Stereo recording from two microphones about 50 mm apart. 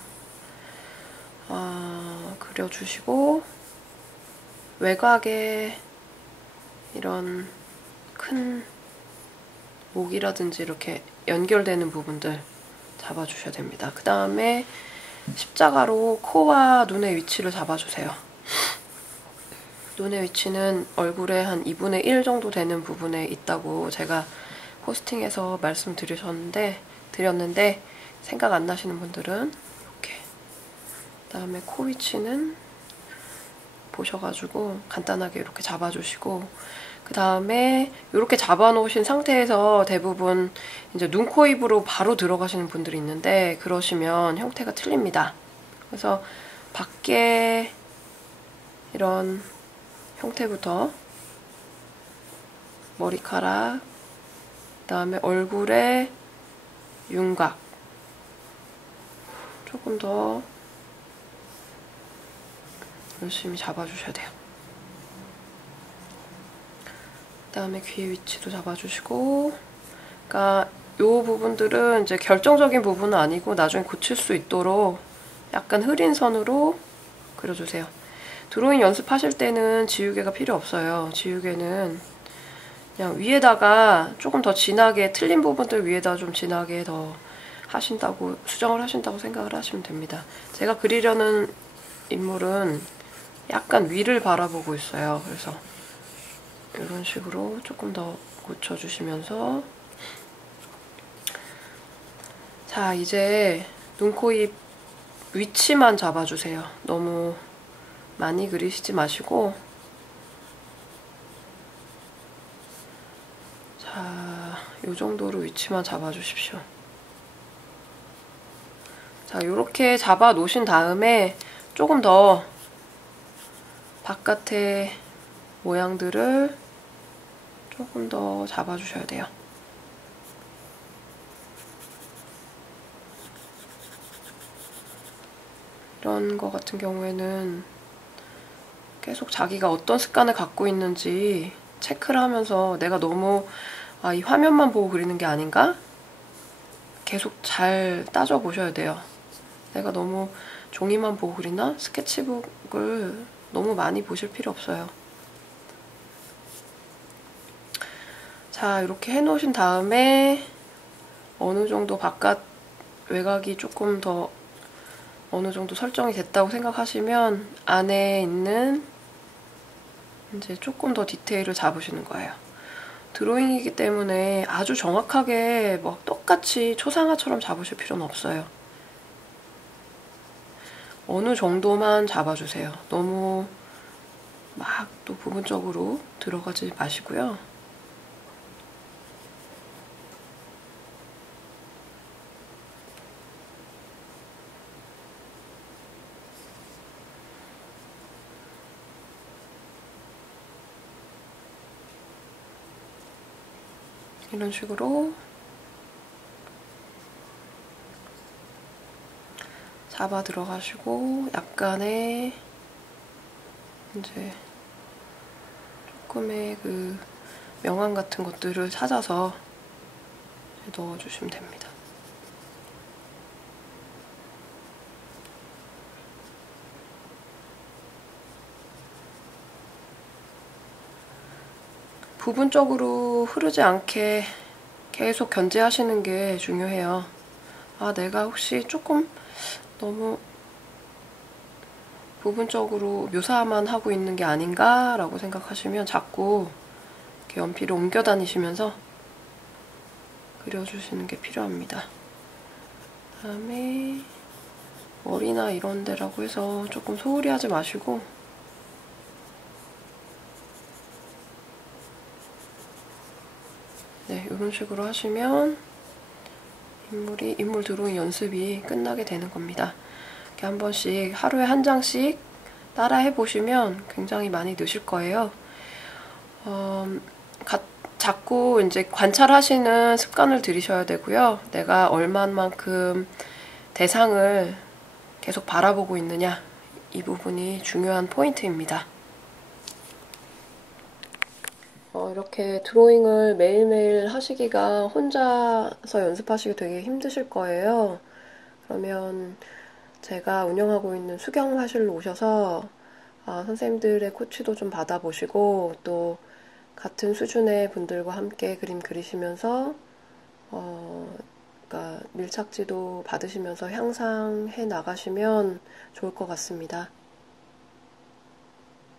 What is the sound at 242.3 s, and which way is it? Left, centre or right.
Speech, centre.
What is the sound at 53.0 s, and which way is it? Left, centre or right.
Speech, centre.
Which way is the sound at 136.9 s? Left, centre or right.
Centre.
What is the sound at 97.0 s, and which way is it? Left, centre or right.
Speech, centre.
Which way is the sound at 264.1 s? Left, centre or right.
Centre.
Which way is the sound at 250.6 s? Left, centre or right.
Centre.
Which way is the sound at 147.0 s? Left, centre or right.
Centre.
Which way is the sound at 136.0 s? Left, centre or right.
Centre.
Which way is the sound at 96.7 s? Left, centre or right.
Centre.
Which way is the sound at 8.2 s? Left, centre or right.
Centre.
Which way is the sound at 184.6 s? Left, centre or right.
Centre.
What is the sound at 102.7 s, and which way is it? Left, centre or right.
Speech, centre.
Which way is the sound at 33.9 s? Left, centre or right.
Centre.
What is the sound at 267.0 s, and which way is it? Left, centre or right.
Speech, centre.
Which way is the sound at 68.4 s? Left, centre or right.
Centre.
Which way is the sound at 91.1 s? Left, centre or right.
Centre.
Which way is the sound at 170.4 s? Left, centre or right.
Centre.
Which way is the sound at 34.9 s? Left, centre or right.
Centre.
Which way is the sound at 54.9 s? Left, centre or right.
Centre.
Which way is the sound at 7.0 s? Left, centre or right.
Centre.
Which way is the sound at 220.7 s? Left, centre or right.
Centre.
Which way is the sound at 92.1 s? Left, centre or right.
Centre.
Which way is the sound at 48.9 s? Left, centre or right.
Centre.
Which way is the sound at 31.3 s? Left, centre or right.
Centre.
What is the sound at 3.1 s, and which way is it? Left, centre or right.
Speech, centre.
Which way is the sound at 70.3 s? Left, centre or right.
Centre.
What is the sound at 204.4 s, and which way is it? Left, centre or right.
Speech, centre.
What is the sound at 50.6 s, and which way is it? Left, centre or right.
Speech, centre.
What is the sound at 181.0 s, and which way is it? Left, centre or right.
Speech, centre.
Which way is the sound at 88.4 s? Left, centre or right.
Centre.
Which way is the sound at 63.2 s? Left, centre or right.
Centre.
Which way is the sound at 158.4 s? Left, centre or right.
Centre.